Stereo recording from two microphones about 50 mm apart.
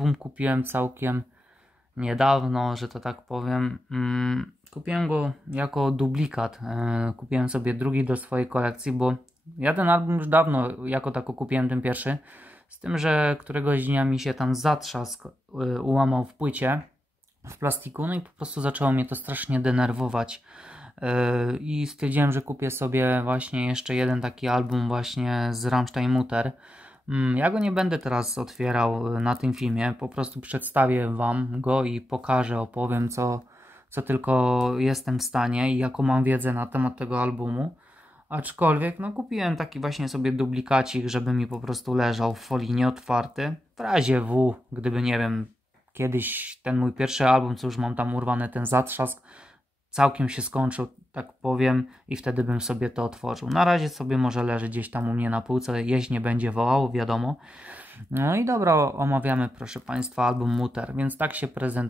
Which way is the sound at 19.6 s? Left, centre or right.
Right.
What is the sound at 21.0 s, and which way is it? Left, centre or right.
Speech, centre.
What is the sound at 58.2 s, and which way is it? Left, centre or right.
Speech, right.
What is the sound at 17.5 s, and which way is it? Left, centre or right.
Speech, right.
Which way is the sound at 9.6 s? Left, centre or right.
Right.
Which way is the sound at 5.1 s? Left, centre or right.
Right.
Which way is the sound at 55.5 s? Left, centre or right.
Centre.